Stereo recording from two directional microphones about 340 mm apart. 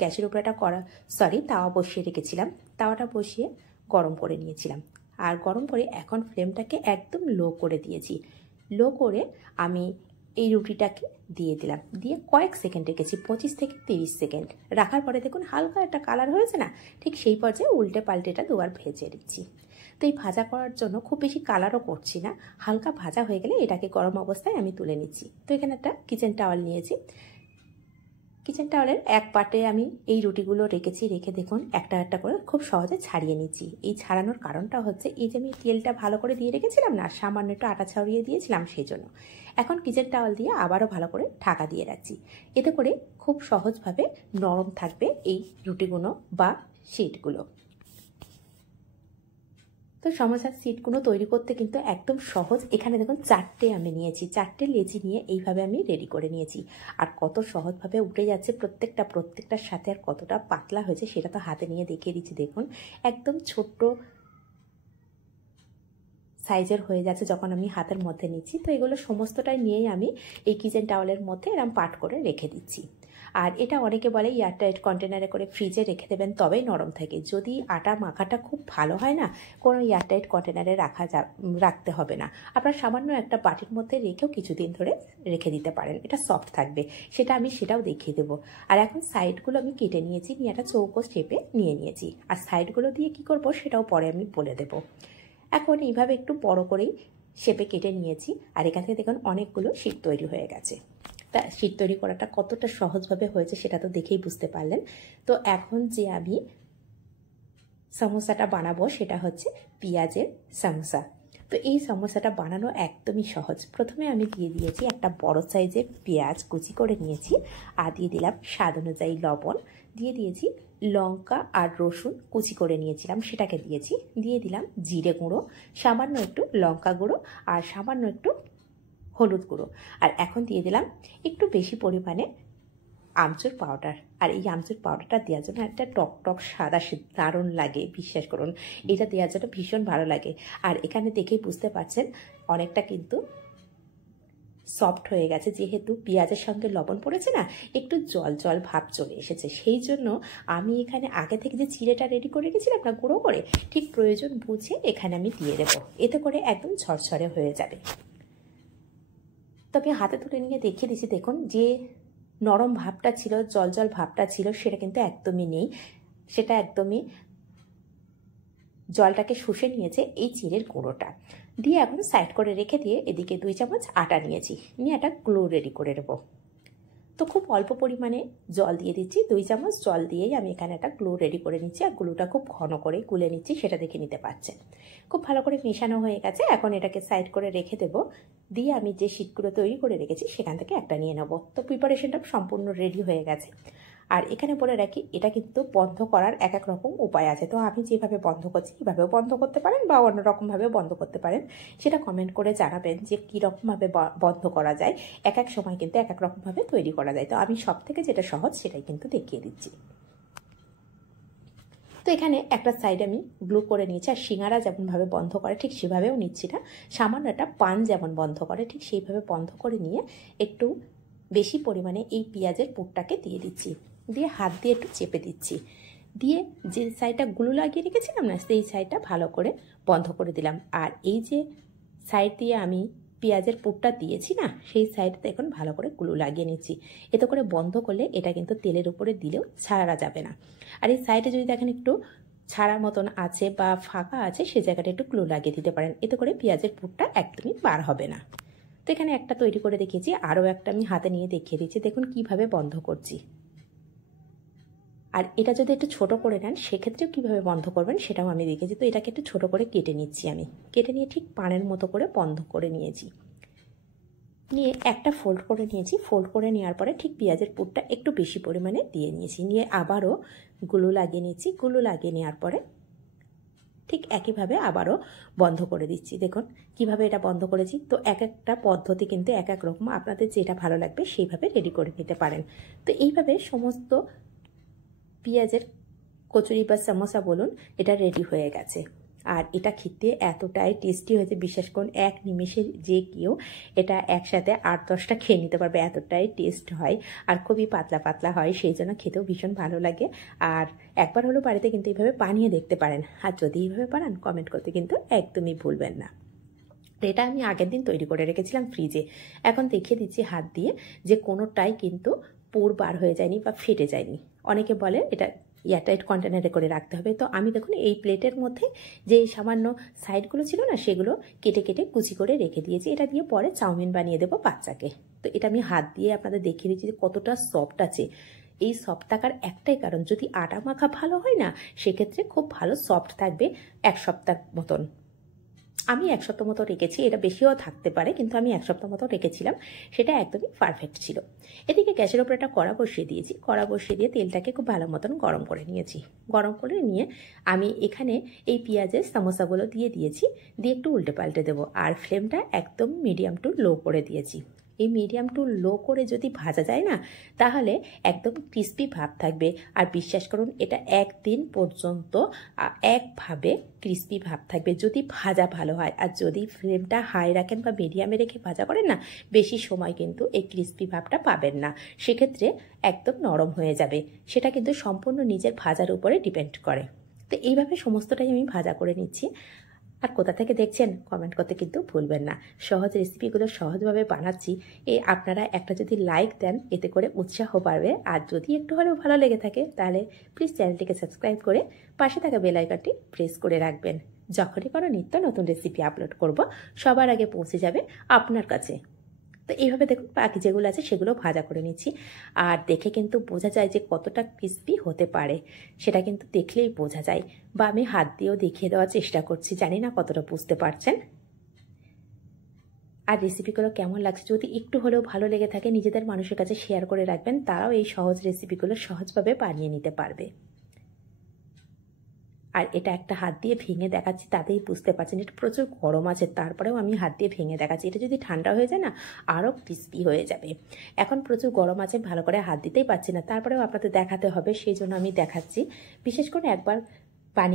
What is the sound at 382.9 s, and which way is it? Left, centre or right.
Speech, centre.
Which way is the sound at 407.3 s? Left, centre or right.
Centre.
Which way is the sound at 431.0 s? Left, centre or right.
Right.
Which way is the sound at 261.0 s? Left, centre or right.
Right.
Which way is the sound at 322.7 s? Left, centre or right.
Right.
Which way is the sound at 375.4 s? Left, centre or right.
Right.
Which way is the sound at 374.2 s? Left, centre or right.
Centre.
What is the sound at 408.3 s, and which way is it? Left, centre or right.
Speech, right.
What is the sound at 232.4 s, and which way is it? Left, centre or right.
Speech, right.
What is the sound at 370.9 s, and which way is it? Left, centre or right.
A woman's voice, right.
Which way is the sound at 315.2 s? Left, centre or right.
Right.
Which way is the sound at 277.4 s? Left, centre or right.
Right.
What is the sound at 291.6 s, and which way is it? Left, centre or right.
Speech, right.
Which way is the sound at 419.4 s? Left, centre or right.
Right.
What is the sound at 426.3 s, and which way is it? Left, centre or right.
A woman's voice, right.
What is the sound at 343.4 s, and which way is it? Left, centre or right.
A woman's voice, right.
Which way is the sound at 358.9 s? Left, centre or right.
Right.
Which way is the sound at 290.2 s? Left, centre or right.
Right.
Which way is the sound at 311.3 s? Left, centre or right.
Right.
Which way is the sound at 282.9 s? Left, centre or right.
Centre.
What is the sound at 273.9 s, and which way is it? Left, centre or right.
A woman's voice, right.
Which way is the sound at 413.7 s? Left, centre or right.
Centre.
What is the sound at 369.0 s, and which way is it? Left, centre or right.
Speech, centre.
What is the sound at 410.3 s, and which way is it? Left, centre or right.
Speech, right.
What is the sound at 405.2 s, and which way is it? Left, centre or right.
A woman's voice, centre.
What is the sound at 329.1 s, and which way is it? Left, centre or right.
A woman's voice, right.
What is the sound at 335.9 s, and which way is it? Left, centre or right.
A woman's voice, right.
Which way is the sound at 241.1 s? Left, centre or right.
Right.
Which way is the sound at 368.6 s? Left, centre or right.
Right.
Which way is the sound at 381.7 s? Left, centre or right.
Right.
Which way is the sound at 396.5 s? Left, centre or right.
Centre.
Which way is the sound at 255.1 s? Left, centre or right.
Right.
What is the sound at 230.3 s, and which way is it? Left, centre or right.
Speech, right.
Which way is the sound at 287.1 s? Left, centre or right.
Right.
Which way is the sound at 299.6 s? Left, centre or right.
Right.